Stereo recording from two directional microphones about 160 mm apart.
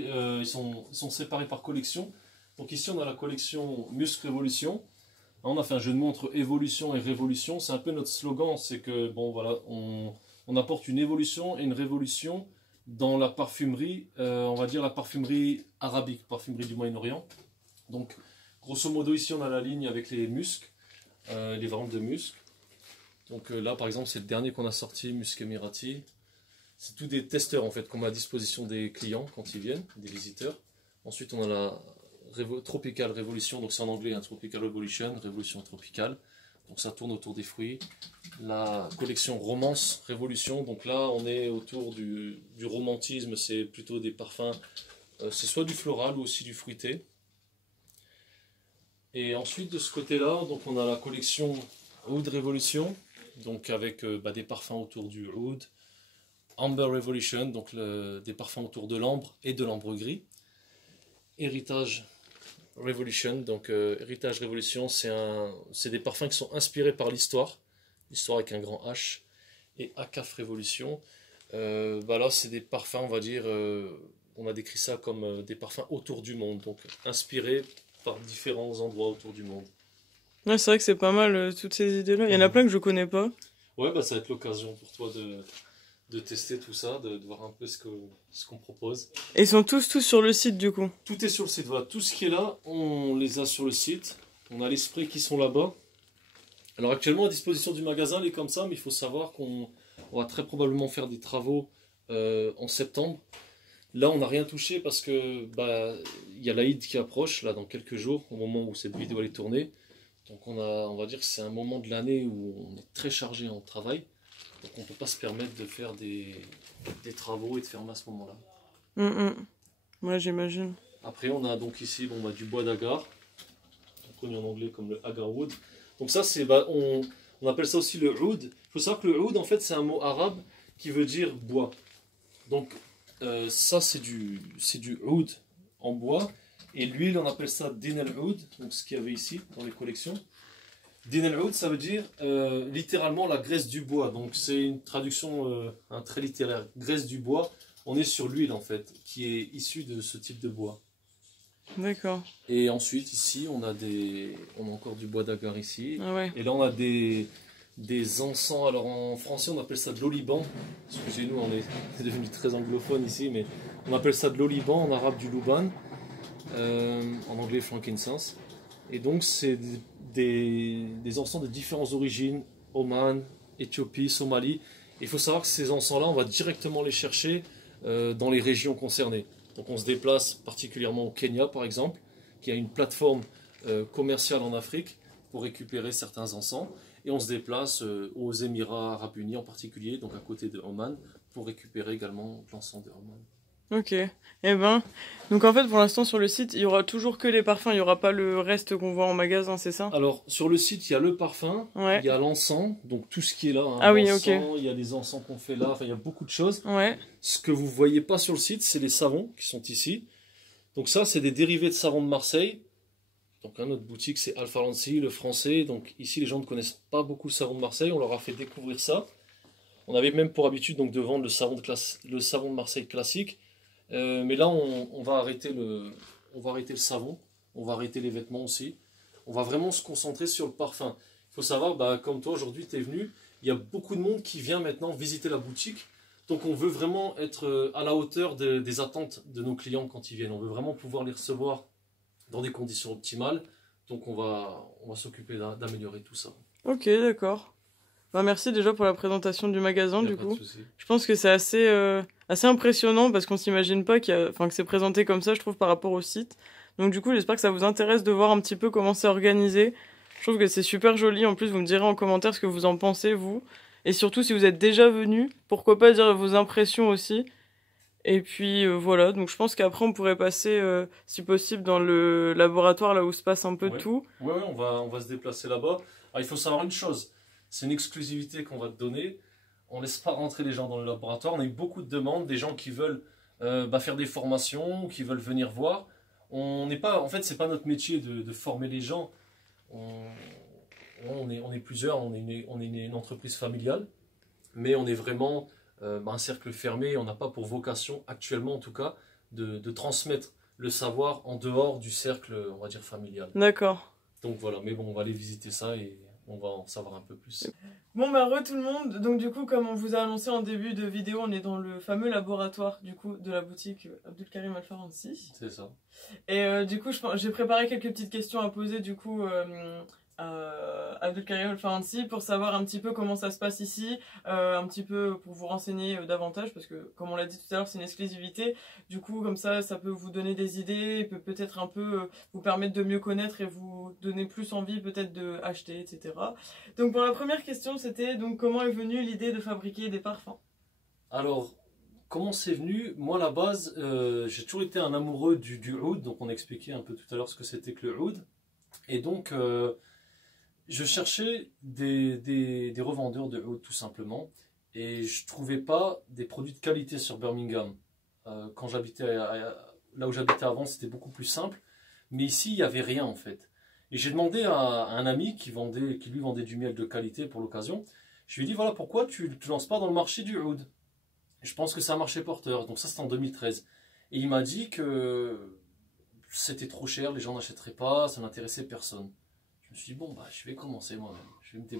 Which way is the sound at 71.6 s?
75° right (ahead or behind).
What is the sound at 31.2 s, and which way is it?
Speech, 90° right.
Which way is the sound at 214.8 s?
65° right (ahead or behind).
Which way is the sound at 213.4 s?
60° right (ahead or behind).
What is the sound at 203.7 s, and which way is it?
Speech, 5° right (ahead or behind).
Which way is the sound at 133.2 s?
65° right (ahead or behind).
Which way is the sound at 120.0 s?
15° right (ahead or behind).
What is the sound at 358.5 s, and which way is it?
Speech, 15° left (ahead or behind).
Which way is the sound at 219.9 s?
40° right (ahead or behind).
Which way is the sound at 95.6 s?
55° right (ahead or behind).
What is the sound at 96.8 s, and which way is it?
Speech, 85° right.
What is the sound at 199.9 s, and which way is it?
Speech, 55° right (ahead or behind).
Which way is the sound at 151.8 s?
15° right (ahead or behind).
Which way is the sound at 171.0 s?
40° right (ahead or behind).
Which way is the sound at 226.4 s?
85° right.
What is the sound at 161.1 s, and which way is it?
Speech, 85° right.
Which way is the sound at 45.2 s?
90° right.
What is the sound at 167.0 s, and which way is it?
A man's voice, 80° right.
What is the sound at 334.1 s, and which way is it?
Speech, 10° right (ahead or behind).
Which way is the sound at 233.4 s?
20° right (ahead or behind).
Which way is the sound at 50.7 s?
60° right (ahead or behind).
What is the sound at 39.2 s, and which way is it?
Speech, 90° right.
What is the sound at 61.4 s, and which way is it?
Speech, 70° right (ahead or behind).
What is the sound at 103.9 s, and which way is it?
Speech, 70° right (ahead or behind).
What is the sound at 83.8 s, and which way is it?
Speech, 60° right (ahead or behind).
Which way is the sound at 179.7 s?
50° right (ahead or behind).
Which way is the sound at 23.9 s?
90° right.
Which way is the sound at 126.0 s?
75° right (ahead or behind).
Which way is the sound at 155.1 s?
90° right.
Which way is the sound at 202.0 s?
90° right.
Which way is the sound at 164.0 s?
60° right (ahead or behind).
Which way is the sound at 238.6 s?
5° right (ahead or behind).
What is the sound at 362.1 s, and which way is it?
Speech, 15° left (ahead or behind).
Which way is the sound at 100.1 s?
90° right.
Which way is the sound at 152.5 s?
25° right (ahead or behind).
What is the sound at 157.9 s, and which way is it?
Speech, 90° right.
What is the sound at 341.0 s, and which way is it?
A man's voice, 15° left (ahead or behind).